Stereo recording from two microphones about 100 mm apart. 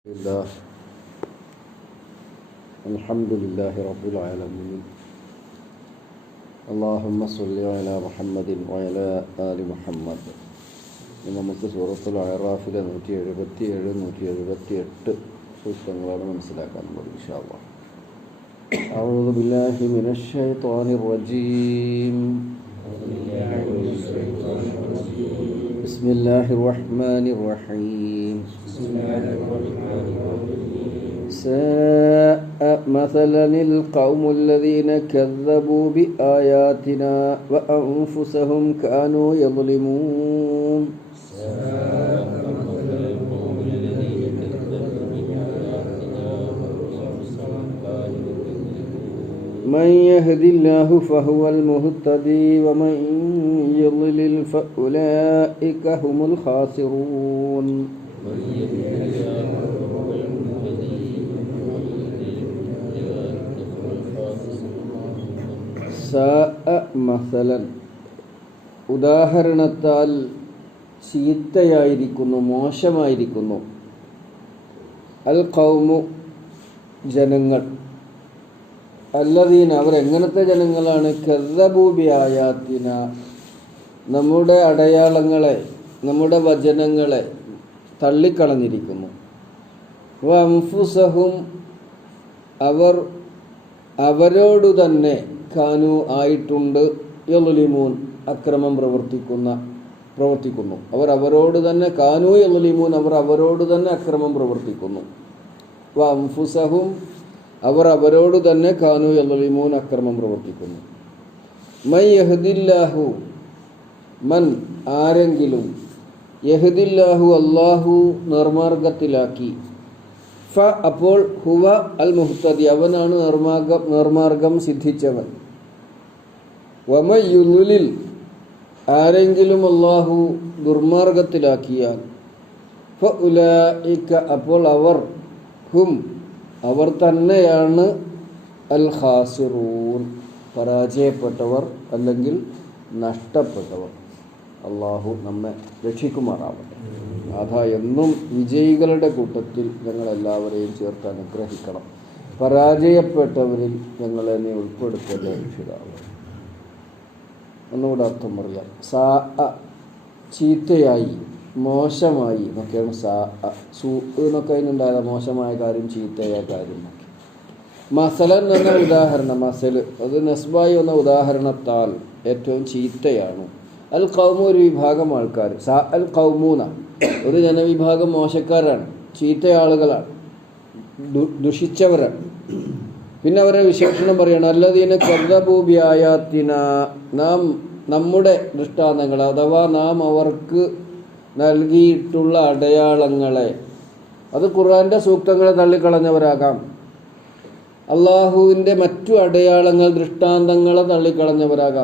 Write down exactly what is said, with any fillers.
لله الحمد لله رب العالمين اللهم صل على محمد وعلى آل محمد. നമുക്ക് സൂറത്തുൽ അഅറാഫിലെ നൂറ്റി എഴുപത്തി ഏഴ് നൂറ്റി എഴുപത്തി എട്ട് സൂക്തങ്ങളാണ് മനസ്സിലാക്കാൻ പോകുന്നത് ഇൻഷാ അല്ലാഹ്. أعوذ بالله من الشيطان الرجيم بسم الله الرحمن الرحيم ساء مثلا القوم الذين كذبوا بآياتنا وأنفسهم كانوا يظلمون من يهد الله فهو المهتدي ومن يضلل فأولئك هم الخاسرون. സാഅ മസലൻ, ഉദാഹരണത്താൽ ചീത്തയായിരിക്കുന്നു, മോശമായിരിക്കുന്നു. അൽ ഖൗമു, ജനങ്ങൾ. അല്ലദീന, അവർ എങ്ങനത്തെ ജനങ്ങളാണ്? കദ്ദബൂ ബി ആയാത്തിന, നമ്മുടെ അടയാളങ്ങളെ, നമ്മുടെ വചനങ്ങളെ തള്ളിക്കളഞ്ഞിരിക്കുന്നു. വ അൻഫുസഹും, അവർ അവരോടു തന്നെ കാനു ആയിട്ടുണ്ട്, യളിമൂൻ, അക്രമം പ്രവർത്തിക്കുന്ന പ്രവർത്തിക്കുന്നു. അവർ അവരോട് തന്നെ കാനു യളിമൂൻ, അവർ അവരോട് തന്നെ അക്രമം പ്രവർത്തിക്കുന്നു. വ അൻഫുസഹും, അവർ അവരോട് തന്നെ കാനു യളിമൂൻ, അക്രമം പ്രവർത്തിക്കുന്നു. മൻ യഹ്ദില്ലാഹു, മൻ ആരെങ്കിലും, യഹ്ദില്ലാഹു അല്ലാഹു നിർമാർഗത്തിലാക്കി, ഫ അപ്പോൾ ഹുവ അൽ മുഹ്തദി, അവനാണ് നിർമാർഗം നിർമാർഗം സിദ്ധിച്ചവൻ. വമൻ യുദ്ലിൽ, ആരെങ്കിലും അല്ലാഹു ദുർമാർഗത്തിലാക്കിയാൽ, ഫ ഉലൈക, അപ്പോൾ അവർ, ഹും അവർ തന്നെയാണ്, അൽ ഖാസിറൂൻ, പരാജയപ്പെട്ടവർ അല്ലെങ്കിൽ നഷ്ടപ്പെട്ടവർ. അള്ളാഹു നമ്മെ രക്ഷിക്കുമാറാവട്ടെ. അതാ എന്നും വിജയികളുടെ കൂട്ടത്തിൽ ഞങ്ങളെല്ലാവരെയും ചേർത്ത് അനുഗ്രഹിക്കണം. പരാജയപ്പെട്ടവരിൽ ഞങ്ങളെ നീ ഉൾപ്പെടുത്തേണ്ട രക്ഷിതാവ്. ഒന്നുകൂടെ അർത്ഥം പറയാം. സാ അ, ചീത്തയായി, മോശമായി എന്നൊക്കെയാണ് സാ അ. സൂ എന്നൊക്കെ അതിനുണ്ടായത് മോശമായ കാര്യം, ചീത്തയായ കാര്യം എന്നൊക്കെ. മസലൻ എന്ന ഉദാഹരണം, മസല് അത് നസ്ബായി എന്ന ഉദാഹരണത്താൽ ഏറ്റവും ചീത്തയാണ്. അൽ ഖൗമു, ഒരു വിഭാഗം ആൾക്കാർ. സാ അൽ ഖൗമൂന, ഒരു ജനവിഭാഗം മോശക്കാരാണ്, ചീത്ത ആളുകളാണ്, ദുഷിച്ചവരാണ്. പിന്നെ അവരെ വിശേഷണം പറയണം. അല്ലദീന കദ്ദബൂ ബി ആയാത്തിന, നാം നമ്മുടെ ദൃഷ്ടാന്തങ്ങൾ അഥവാ നാം അവർക്ക് നൽകിയിട്ടുള്ള അടയാളങ്ങളെ, അത് ഖുർആന്റെ സൂക്തങ്ങളെ തള്ളിക്കളഞ്ഞവരാകാം, അള്ളാഹുവിൻ്റെ മറ്റു അടയാളങ്ങൾ, ദൃഷ്ടാന്തങ്ങളെ തള്ളിക്കളഞ്ഞവരാകാം.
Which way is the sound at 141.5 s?
40° left (ahead or behind).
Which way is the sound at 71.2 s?
45° left (ahead or behind).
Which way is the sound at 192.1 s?
75° left (ahead or behind).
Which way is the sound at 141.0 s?
50° left (ahead or behind).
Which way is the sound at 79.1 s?
55° left (ahead or behind).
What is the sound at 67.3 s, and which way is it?
A man's voice, 40° left (ahead or behind).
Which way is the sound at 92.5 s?
60° left (ahead or behind).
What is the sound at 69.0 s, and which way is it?
A man's voice, 50° left (ahead or behind).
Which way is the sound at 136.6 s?
65° left (ahead or behind).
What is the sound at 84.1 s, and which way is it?
A man's voice, 55° left (ahead or behind).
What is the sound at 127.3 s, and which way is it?
A man's voice, 55° left (ahead or behind).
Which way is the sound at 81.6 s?
90° left.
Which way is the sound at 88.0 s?
50° left (ahead or behind).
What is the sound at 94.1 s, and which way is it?
A man's voice, 80° left.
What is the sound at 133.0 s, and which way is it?
A man's voice, 55° left (ahead or behind).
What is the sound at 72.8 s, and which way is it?
A man's voice, 90° left.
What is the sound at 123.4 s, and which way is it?
A man's voice, 50° left (ahead or behind).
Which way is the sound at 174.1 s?
50° left (ahead or behind).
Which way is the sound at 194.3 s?
55° left (ahead or behind).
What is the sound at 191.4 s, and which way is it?
Speech, 40° left (ahead or behind).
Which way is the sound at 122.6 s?
65° left (ahead or behind).